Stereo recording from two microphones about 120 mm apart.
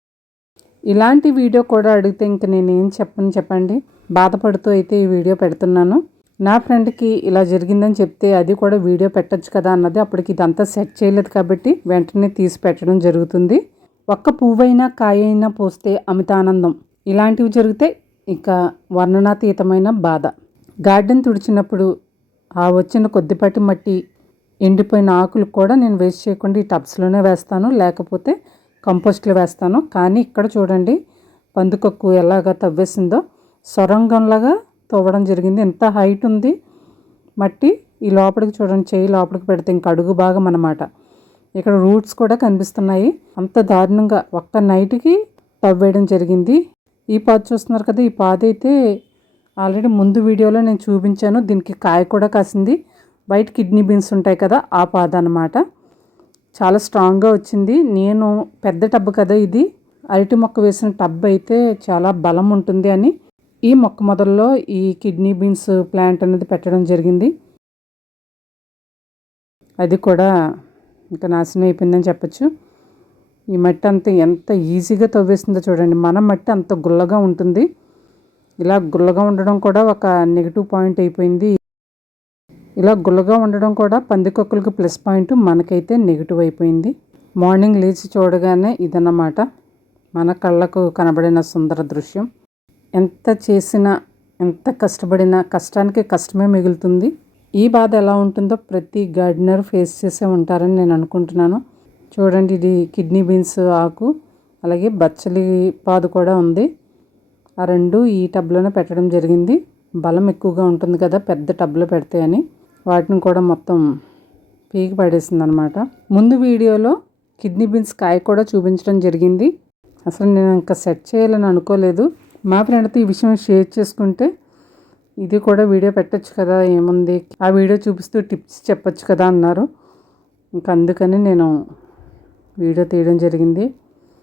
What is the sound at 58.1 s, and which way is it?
A woman's voice, 15° left (ahead or behind).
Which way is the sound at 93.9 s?
15° left (ahead or behind).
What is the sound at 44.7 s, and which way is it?
Speech, 30° left (ahead or behind).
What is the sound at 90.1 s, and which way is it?
Speech, 30° left (ahead or behind).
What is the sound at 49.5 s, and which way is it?
A woman's voice, 45° left (ahead or behind).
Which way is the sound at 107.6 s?
30° left (ahead or behind).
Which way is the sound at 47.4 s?
25° left (ahead or behind).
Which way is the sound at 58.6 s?
35° left (ahead or behind).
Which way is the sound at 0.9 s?
30° left (ahead or behind).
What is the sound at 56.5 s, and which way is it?
Speech, 30° left (ahead or behind).